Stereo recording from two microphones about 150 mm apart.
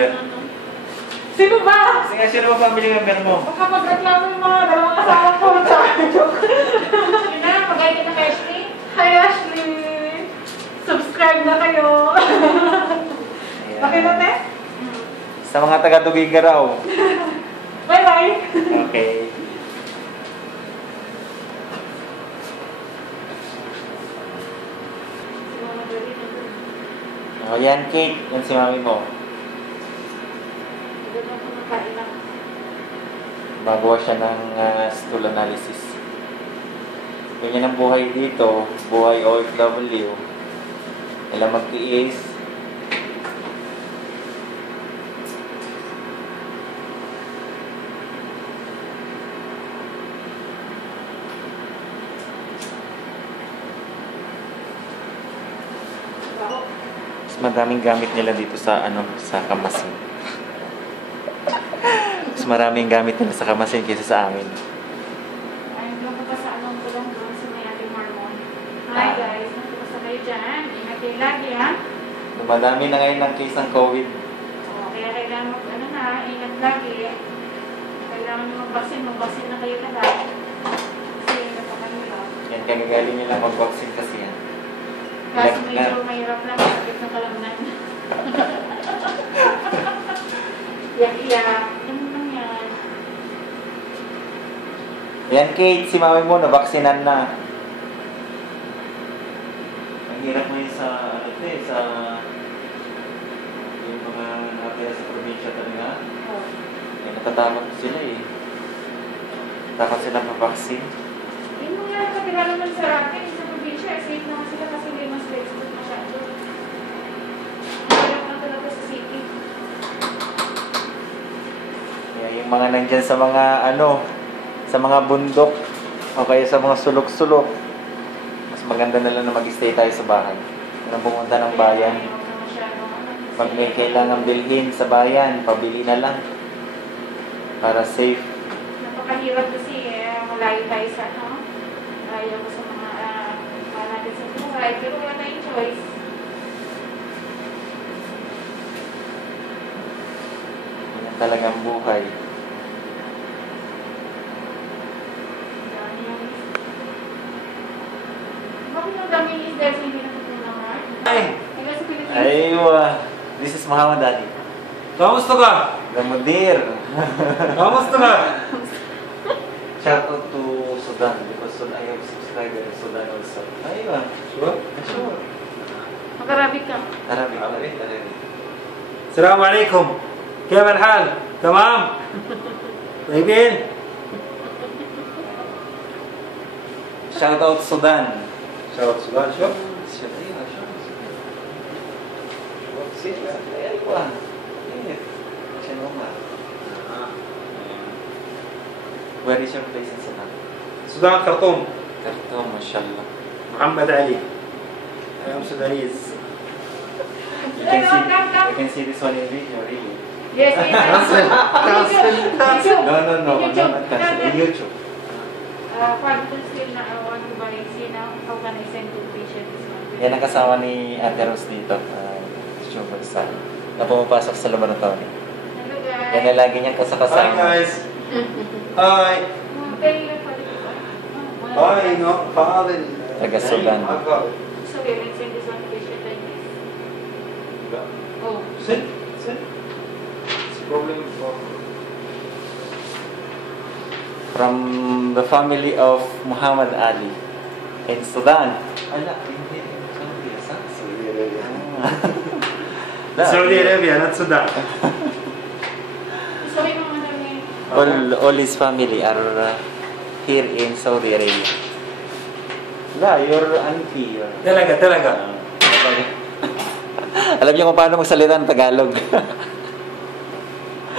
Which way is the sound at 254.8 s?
35° right (ahead or behind).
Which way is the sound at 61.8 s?
10° left (ahead or behind).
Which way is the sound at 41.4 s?
30° left (ahead or behind).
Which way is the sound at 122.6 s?
20° left (ahead or behind).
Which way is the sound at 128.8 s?
20° left (ahead or behind).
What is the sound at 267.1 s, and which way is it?
A man's voice, 35° right (ahead or behind).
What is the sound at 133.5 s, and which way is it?
Speech, 25° left (ahead or behind).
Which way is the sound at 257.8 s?
30° right (ahead or behind).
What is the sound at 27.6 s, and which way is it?
Speech, 30° left (ahead or behind).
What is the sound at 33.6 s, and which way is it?
Speech, 30° left (ahead or behind).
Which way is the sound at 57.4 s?
5° left (ahead or behind).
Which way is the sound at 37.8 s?
30° left (ahead or behind).